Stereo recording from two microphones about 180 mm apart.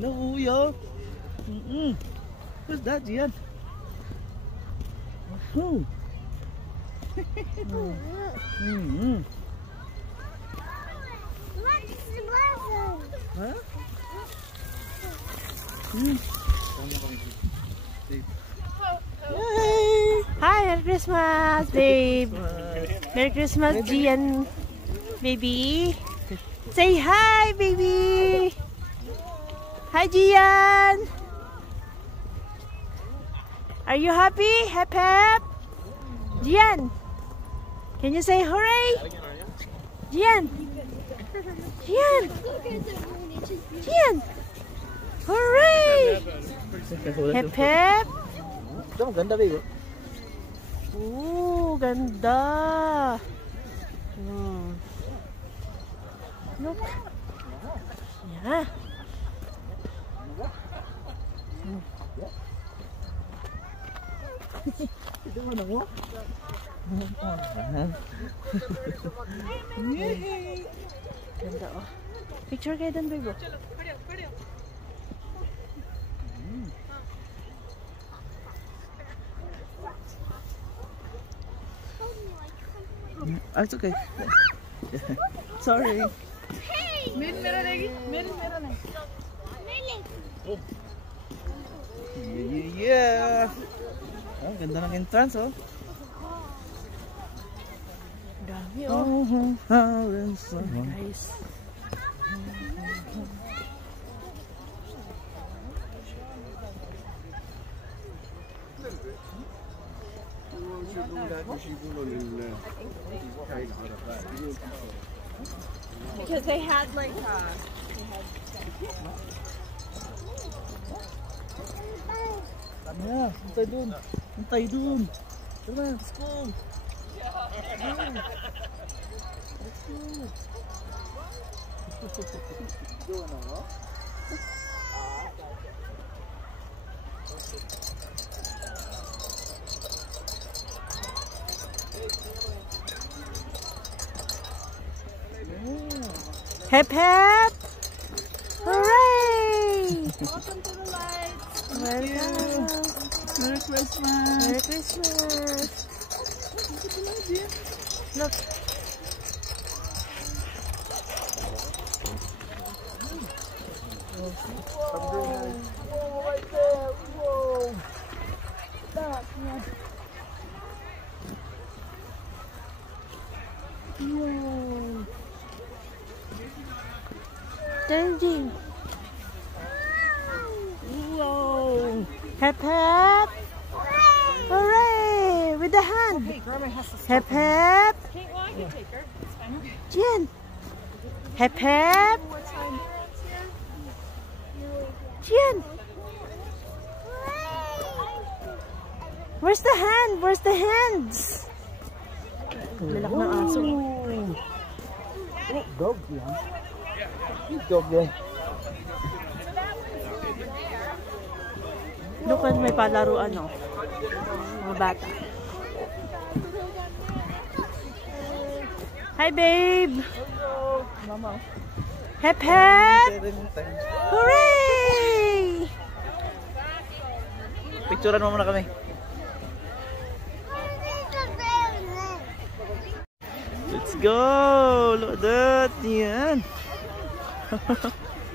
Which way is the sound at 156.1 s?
60° left (ahead or behind).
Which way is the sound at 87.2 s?
50° left (ahead or behind).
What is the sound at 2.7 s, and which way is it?
Speech, 50° left (ahead or behind).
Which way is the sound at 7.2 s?
45° left (ahead or behind).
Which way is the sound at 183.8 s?
65° left (ahead or behind).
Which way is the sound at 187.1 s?
15° left (ahead or behind).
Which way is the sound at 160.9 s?
40° left (ahead or behind).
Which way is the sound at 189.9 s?
15° left (ahead or behind).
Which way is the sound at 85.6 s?
70° left (ahead or behind).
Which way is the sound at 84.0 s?
65° right (ahead or behind).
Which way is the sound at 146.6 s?
15° left (ahead or behind).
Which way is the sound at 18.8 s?
50° right (ahead or behind).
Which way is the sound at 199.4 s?
15° left (ahead or behind).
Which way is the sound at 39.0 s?
20° left (ahead or behind).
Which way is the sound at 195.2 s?
10° left (ahead or behind).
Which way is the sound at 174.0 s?
45° left (ahead or behind).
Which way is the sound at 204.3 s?
40° left (ahead or behind).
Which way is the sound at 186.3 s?
30° left (ahead or behind).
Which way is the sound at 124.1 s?
35° left (ahead or behind).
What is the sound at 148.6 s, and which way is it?
Cat, 10° left (ahead or behind).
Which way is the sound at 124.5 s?
60° left (ahead or behind).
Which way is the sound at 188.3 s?
35° left (ahead or behind).